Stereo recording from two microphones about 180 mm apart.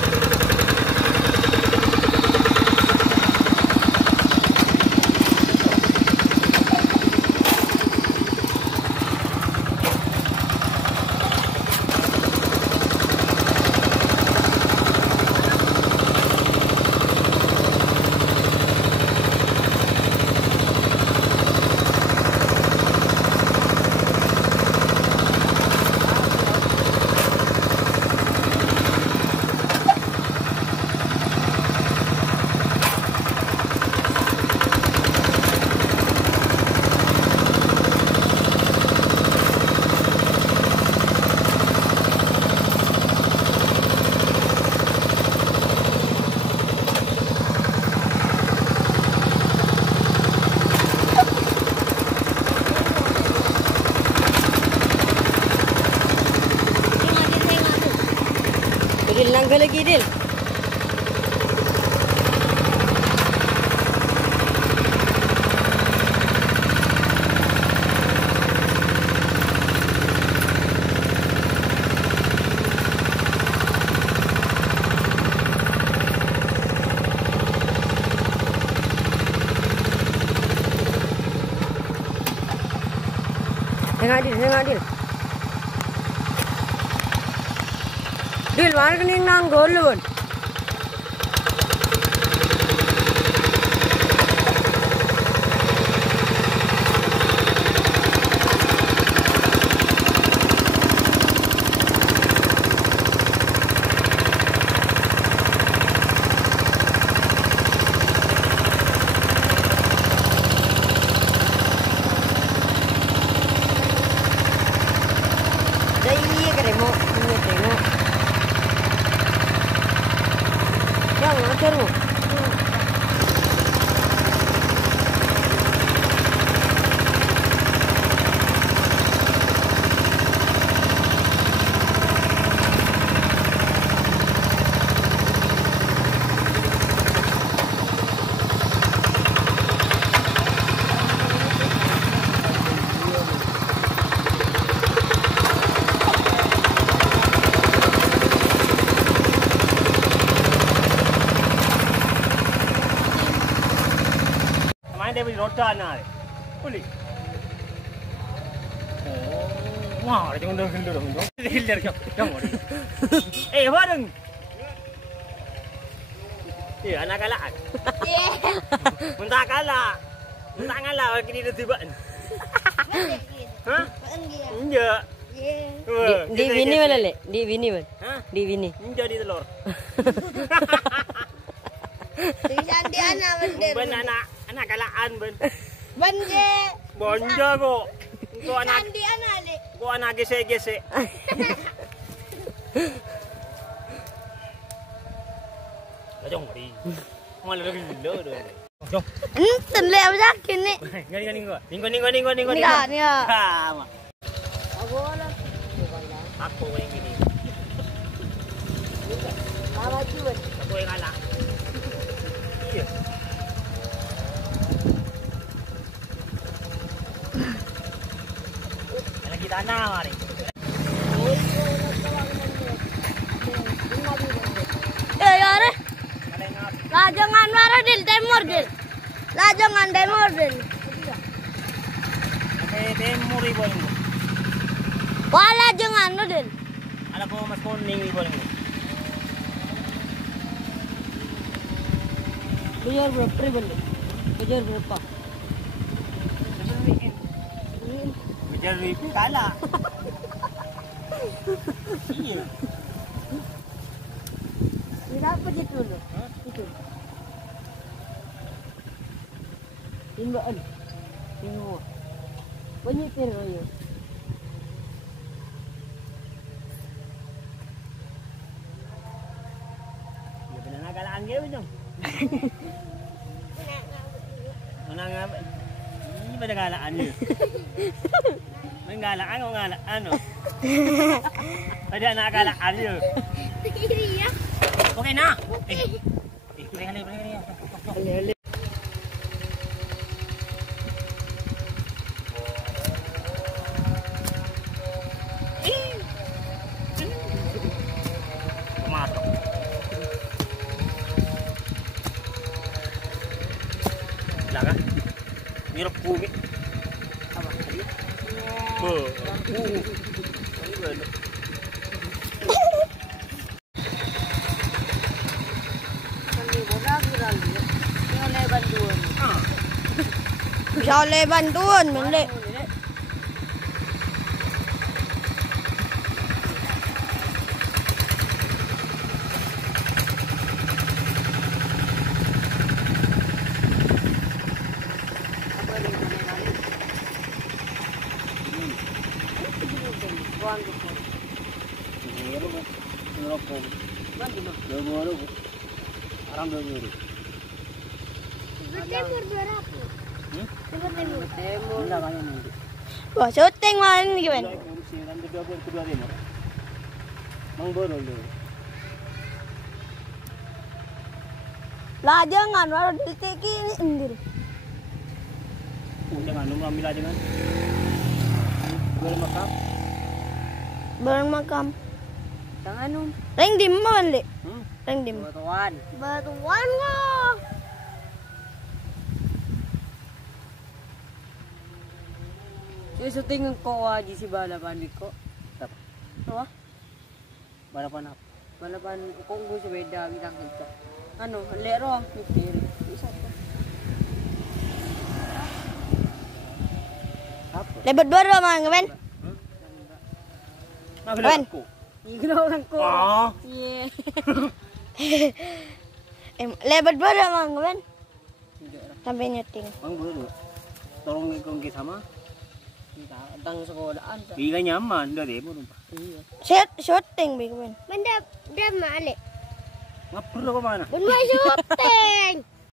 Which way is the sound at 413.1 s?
30° right (ahead or behind).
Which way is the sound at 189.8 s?
Centre (ahead or behind).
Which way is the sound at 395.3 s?
5° right (ahead or behind).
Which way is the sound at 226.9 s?
10° right (ahead or behind).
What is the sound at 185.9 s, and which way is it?
Speech, 40° left (ahead or behind).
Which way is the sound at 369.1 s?
30° left (ahead or behind).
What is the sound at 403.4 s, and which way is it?
Speech, 20° right (ahead or behind).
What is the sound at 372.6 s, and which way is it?
Speech, 15° right (ahead or behind).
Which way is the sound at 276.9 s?
45° left (ahead or behind).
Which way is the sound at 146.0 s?
5° right (ahead or behind).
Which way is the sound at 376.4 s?
5° left (ahead or behind).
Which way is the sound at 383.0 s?
20° right (ahead or behind).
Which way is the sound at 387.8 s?
10° left (ahead or behind).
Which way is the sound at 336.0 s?
45° right (ahead or behind).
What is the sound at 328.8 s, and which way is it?
Vehicle, 65° right (ahead or behind).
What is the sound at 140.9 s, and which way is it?
Vehicle, 5° right (ahead or behind).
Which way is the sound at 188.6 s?
50° left (ahead or behind).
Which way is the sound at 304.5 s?
Centre (ahead or behind).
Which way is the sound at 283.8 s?
50° left (ahead or behind).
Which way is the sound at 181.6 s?
10° right (ahead or behind).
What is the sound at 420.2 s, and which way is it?
Speech, 10° left (ahead or behind).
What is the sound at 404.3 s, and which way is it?
Speech, 10° left (ahead or behind).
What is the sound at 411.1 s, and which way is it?
Speech, 15° left (ahead or behind).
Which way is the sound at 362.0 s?
15° left (ahead or behind).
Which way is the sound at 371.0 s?
5° left (ahead or behind).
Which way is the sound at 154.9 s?
Centre (ahead or behind).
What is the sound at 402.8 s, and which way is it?
Speech, 15° left (ahead or behind).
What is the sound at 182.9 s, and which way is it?
Speech, 45° left (ahead or behind).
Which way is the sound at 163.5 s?
5° left (ahead or behind).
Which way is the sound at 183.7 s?
5° right (ahead or behind).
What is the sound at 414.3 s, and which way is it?
Speech, 5° left (ahead or behind).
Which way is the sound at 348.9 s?
50° right (ahead or behind).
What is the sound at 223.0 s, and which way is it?
Engine, 60° left (ahead or behind).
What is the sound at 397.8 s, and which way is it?
Speech, centre (ahead or behind).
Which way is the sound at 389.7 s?
15° right (ahead or behind).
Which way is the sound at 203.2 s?
15° right (ahead or behind).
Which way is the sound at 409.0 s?
5° left (ahead or behind).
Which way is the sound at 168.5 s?
Centre (ahead or behind).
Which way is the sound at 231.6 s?
60° left (ahead or behind).